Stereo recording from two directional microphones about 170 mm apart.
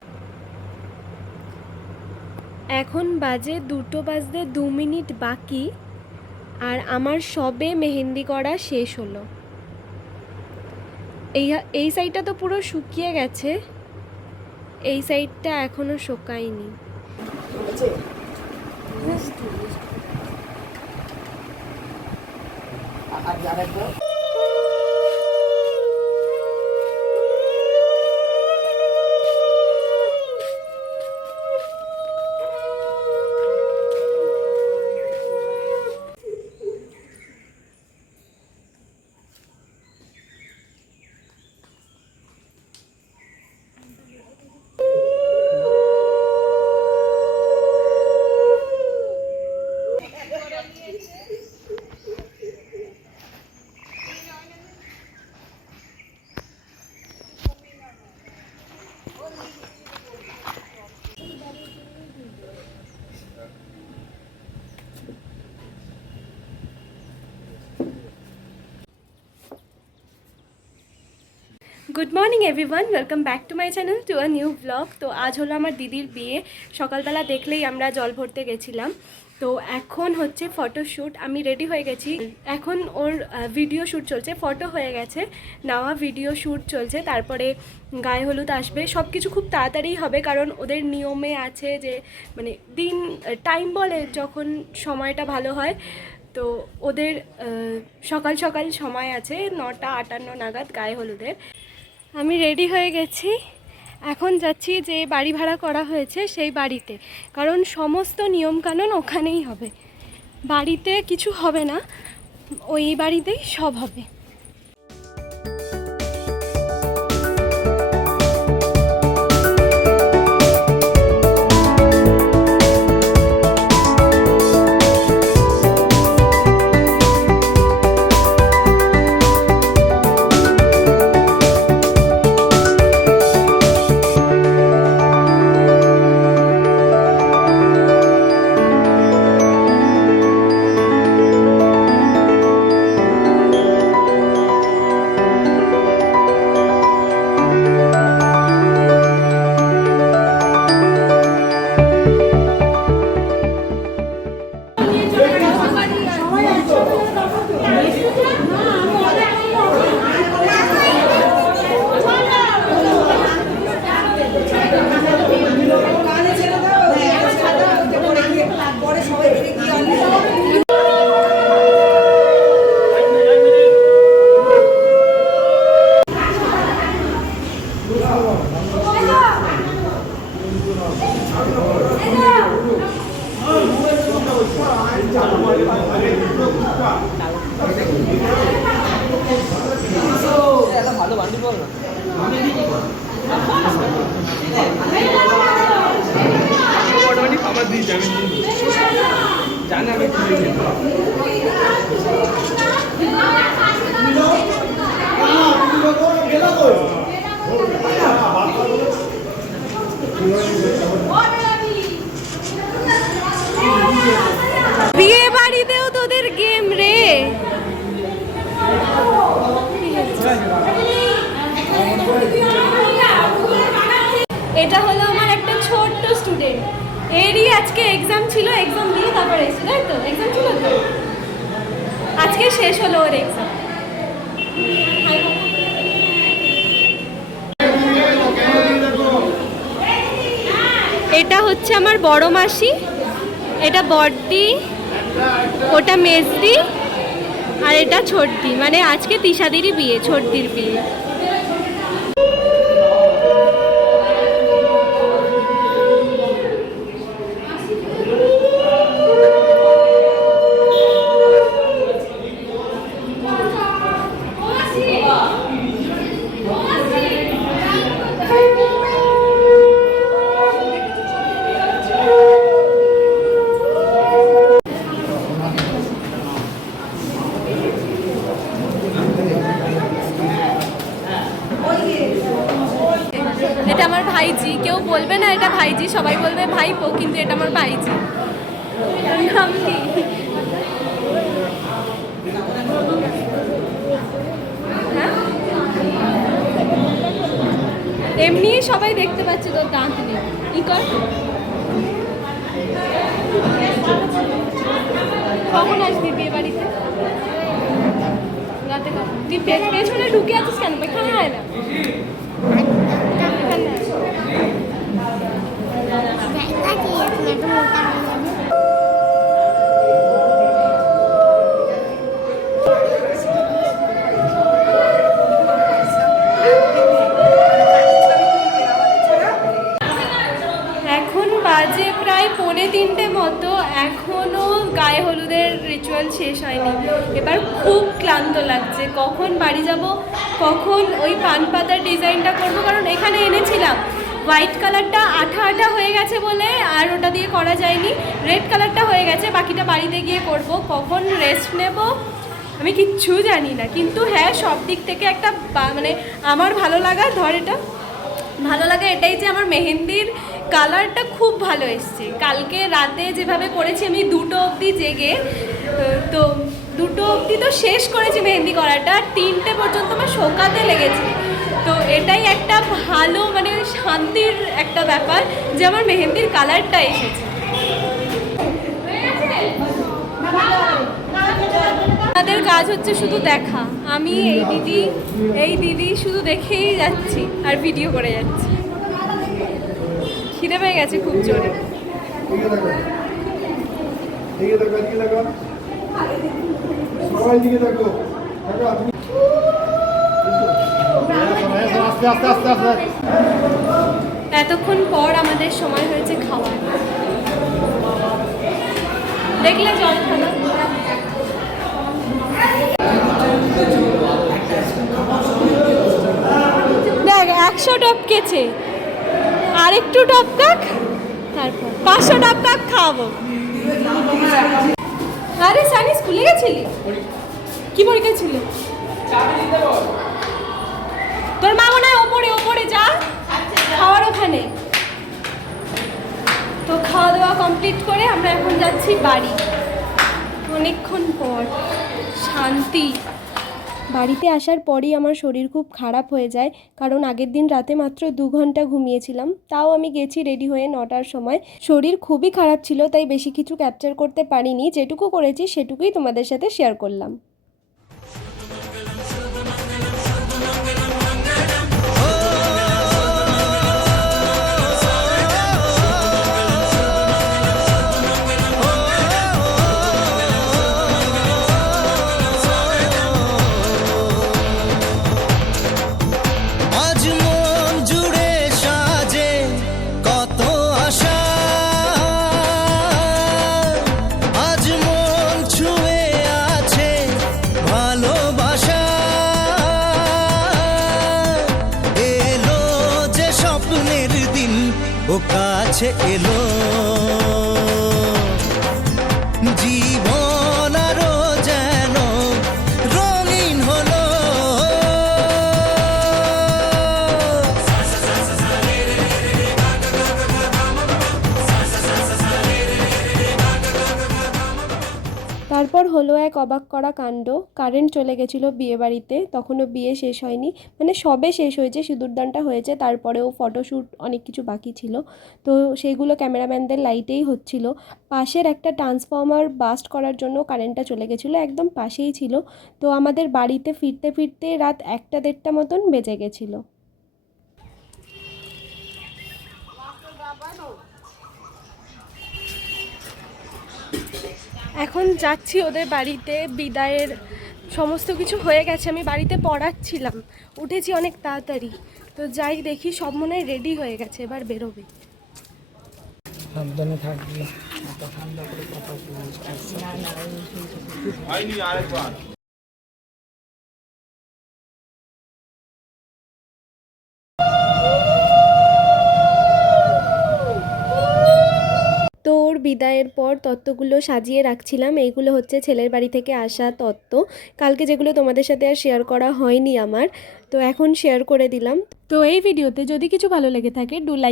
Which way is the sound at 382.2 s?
Centre (ahead or behind).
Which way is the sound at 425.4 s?
Centre (ahead or behind).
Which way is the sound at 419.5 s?
15° right (ahead or behind).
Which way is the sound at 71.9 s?
10° right (ahead or behind).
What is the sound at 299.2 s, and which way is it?
A woman's voice, 30° left (ahead or behind).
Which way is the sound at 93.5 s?
10° right (ahead or behind).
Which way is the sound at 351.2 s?
10° right (ahead or behind).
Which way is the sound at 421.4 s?
15° right (ahead or behind).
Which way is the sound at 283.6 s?
Centre (ahead or behind).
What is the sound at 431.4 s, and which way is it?
A woman's voice, centre (ahead or behind).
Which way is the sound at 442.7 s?
Centre (ahead or behind).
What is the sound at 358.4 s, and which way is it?
A woman's voice, 5° right (ahead or behind).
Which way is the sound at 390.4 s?
5° right (ahead or behind).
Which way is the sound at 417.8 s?
10° right (ahead or behind).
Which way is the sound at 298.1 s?
5° left (ahead or behind).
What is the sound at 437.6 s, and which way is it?
A woman's voice, 5° right (ahead or behind).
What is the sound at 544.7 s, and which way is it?
A woman's voice, 5° right (ahead or behind).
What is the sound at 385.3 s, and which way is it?
A woman's voice, 15° left (ahead or behind).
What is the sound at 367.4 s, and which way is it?
A woman's voice, 5° right (ahead or behind).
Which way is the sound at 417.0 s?
20° right (ahead or behind).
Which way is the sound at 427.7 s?
30° right (ahead or behind).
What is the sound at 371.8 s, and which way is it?
A woman's voice, centre (ahead or behind).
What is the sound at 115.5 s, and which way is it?
Music, centre (ahead or behind).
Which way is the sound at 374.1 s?
5° right (ahead or behind).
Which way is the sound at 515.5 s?
40° left (ahead or behind).